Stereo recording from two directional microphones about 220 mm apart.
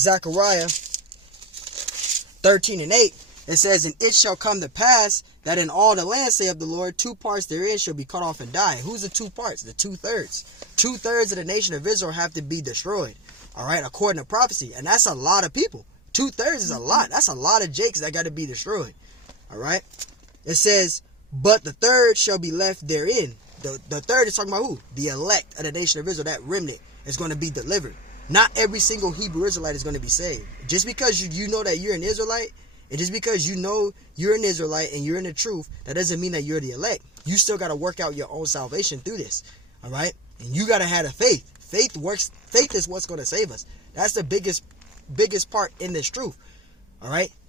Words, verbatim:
Zechariah thirteen and eight, it says, and it shall come to pass that in all the land, saith the Lord, two parts therein shall be cut off and die. Who's the two parts? The two thirds. Two thirds of the nation of Israel have to be destroyed. All right, according to prophecy. And that's a lot of people. Two thirds is a lot. That's a lot of Jakes that got to be destroyed. All right. It says, but the third shall be left therein. The, the third is talking about who? The elect of the nation of Israel. That remnant is going to be delivered. Not every single Hebrew Israelite is going to be saved. Just because you, you know that you're an Israelite, and just because you know you're an Israelite and you're in the truth, that doesn't mean that you're the elect. You still got to work out your own salvation through this. All right. And you got to have a faith. Faith works. Faith is what's going to save us. That's the biggest, biggest part in this truth. All right.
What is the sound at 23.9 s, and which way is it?
A man's voice, 20° right (ahead or behind).